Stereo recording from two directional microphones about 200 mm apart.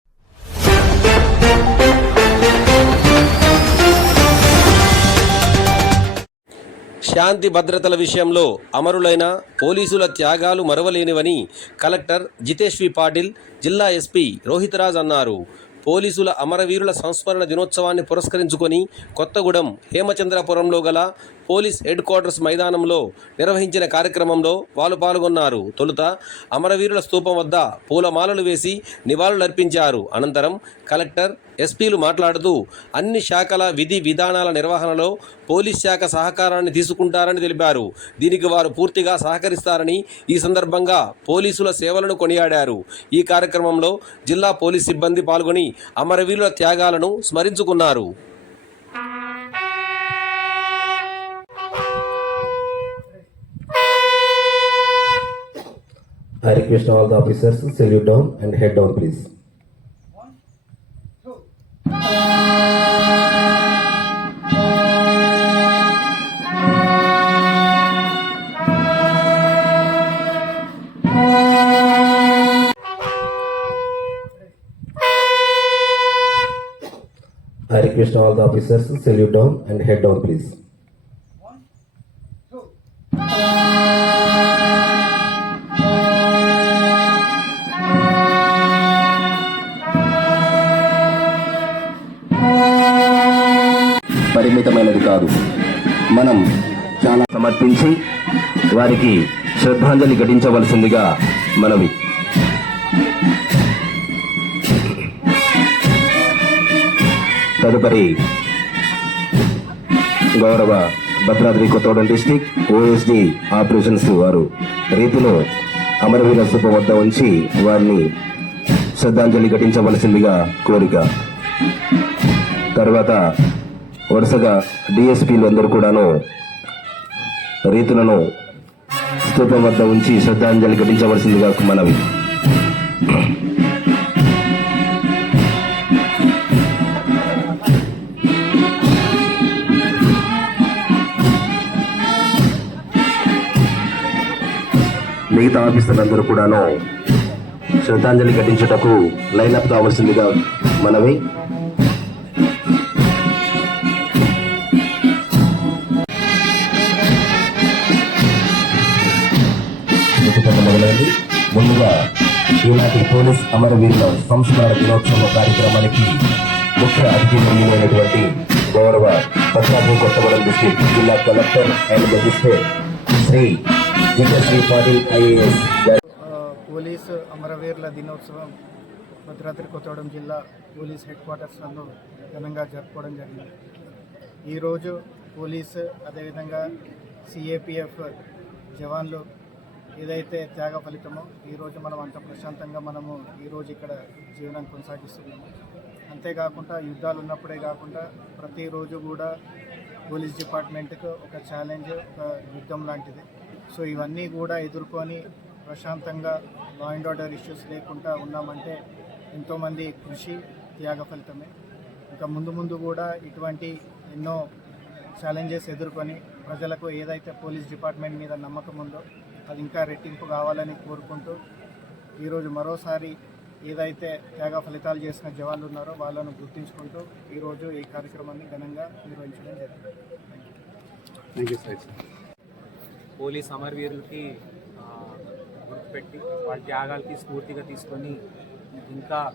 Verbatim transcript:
శాంతి భద్రతల విషయంలో అమరులైన పోలీసుల త్యాగాలు మరవలేనివని కలెక్టర్ జితేష్ వి పాటిల్, జిల్లా ఎస్పీ రోహితరాజ్ అన్నారు. పోలీసుల అమరవీరుల సంస్మరణ దినోత్సవాన్ని పురస్కరించుకొని కొత్తగూడెం హేమచంద్రపురంలో గల పోలీస్ హెడ్ క్వార్టర్స్ మైదానంలో నిర్వహించిన కార్యక్రమంలో వాళ్ళు పాల్గొన్నారు. తొలుత అమరవీరుల స్తూపం వద్ద పూలమాలలు వేసి నివాళులర్పించారు. అనంతరం కలెక్టర్, ఎస్పీలు మాట్లాడుతూ అన్ని శాఖల విధి విధానాల నిర్వహణలో పోలీస్ శాఖ సహకారాన్ని తీసుకుంటారని తెలిపారు. దీనికి వారు పూర్తిగా సహకరిస్తారని ఈ సందర్భంగా పోలీసుల సేవలను కొనియాడారు. ఈ కార్యక్రమంలో జిల్లా పోలీస్ సిబ్బంది పాల్గొని అమరవీరుల త్యాగాలను స్మరించుకున్నారు. I request all the officers to salute down and head down, please. One, two. I request all the officers to salute down and head down, please. One, two. పరిమితమైనది కాదు. మనం చాలా సమర్పించి వారికి శ్రద్ధాంజలి ఘటించవలసిందిగా మనవి. తదుపరి గౌరవ Bhadradri Kothagudem district OSD operations వారు రీతిలో అమరవీర స్తూపం వద్ద ఉంచి వారిని శ్రద్ధాంజలి ఘటించవలసిందిగా కోరిక. తర్వాత వరుసగా డిఎస్పీలు అందరూ కూడాను రీతులను స్తూపం వద్ద ఉంచి శ్రద్ధాంజలి ఘటించవలసిందిగా మనవి. మిగతా ఆఫీసర్లందరూ కూడాను శ్రద్ధాంజలి ఘటించుటకు లైనప్ కావాల్సిందిగా మనవి. ముందుగా ఈనాటి పోలీస్ అమరవీరుల సంస్మరణ దినోత్సవ కార్యక్రమానికి ముఖ్య అతిథి గౌరవ భద్రాద్రి కొత్తగూడెం డిస్ట్రిక్ట్ జిల్లా collector and magistrate Shri Jitesh we Patil IAS. Police అమరవీరుల దినోత్సవం భద్రాద్రి కొత్తగూడెం జిల్లా పోలీస్ హెడ్ క్వార్టర్స్ నందు ఘనంగా జరుపుకోవడం జరిగింది. ఈరోజు పోలీస్ అదేవిధంగా సిఏపిఎఫ్ జవాన్లు ఏదైతే త్యాగ ఫలితమో ఈరోజు మనం అంత ప్రశాంతంగా మనము ఈరోజు ఇక్కడ జీవనం కొనసాగిస్తున్నాము. అంతేకాకుండా యుద్ధాలు ఉన్నప్పుడే కాకుండా ప్రతిరోజు కూడా పోలీస్ డిపార్ట్మెంట్కు ఒక ఛాలెంజ్, ఒక యుద్ధం లాంటిది. సో ఇవన్నీ కూడా ఎదుర్కొని ప్రశాంతంగా లా అండ్ ఆర్డర్ ఇష్యూస్ లేకుండా ఉన్నామంటే ఎంతోమంది కృషి, త్యాగ ఫలితమే. ఇంకా ముందు ముందు కూడా ఇటువంటి ఎన్నో ఛాలెంజెస్ ఎదుర్కొని ప్రజలకు ఏదైతే పోలీస్ డిపార్ట్మెంట్ మీద నమ్మకం ఉందో అది ఇంకా రెట్టింపు కావాలని కోరుకుంటూ ఈరోజు మరోసారి ఏదైతే త్యాగ ఫలితాలు చేసిన జవాన్లు ఉన్నారో వాళ్ళను గుర్తించుకుంటూ ఈరోజు ఈ కార్యక్రమాన్ని ఘనంగా నిర్వహించడం జరిగింది. పోలీస్ అమరవీరులకి గుర్తుపెట్టి వాళ్ళ త్యాగాలకి స్ఫూర్తిగా తీసుకొని ఇంకా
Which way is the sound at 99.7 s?
25° left (ahead or behind).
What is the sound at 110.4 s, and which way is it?
A man's voice, 30° left (ahead or behind).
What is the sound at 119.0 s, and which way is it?
A man's voice, 35° left (ahead or behind).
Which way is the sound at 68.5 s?
15° left (ahead or behind).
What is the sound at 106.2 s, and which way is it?
Music, 35° right (ahead or behind).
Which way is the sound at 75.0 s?
5° left (ahead or behind).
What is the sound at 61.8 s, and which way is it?
Choir, 25° right (ahead or behind).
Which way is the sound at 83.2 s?
25° right (ahead or behind).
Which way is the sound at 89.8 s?
15° left (ahead or behind).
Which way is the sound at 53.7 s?
5° left (ahead or behind).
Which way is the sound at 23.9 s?
35° left (ahead or behind).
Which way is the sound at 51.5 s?
20° left (ahead or behind).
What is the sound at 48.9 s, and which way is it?
Music, centre (ahead or behind).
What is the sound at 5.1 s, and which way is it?
Music, centre (ahead or behind).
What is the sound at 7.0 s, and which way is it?
A man's voice, 30° left (ahead or behind).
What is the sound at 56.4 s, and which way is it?
A man's voice, 45° right (ahead or behind).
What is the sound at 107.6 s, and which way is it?
A man's voice, 25° left (ahead or behind).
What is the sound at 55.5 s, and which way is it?
Music, 20° right (ahead or behind).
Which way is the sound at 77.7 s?
45° right (ahead or behind).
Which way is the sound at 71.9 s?
15° left (ahead or behind).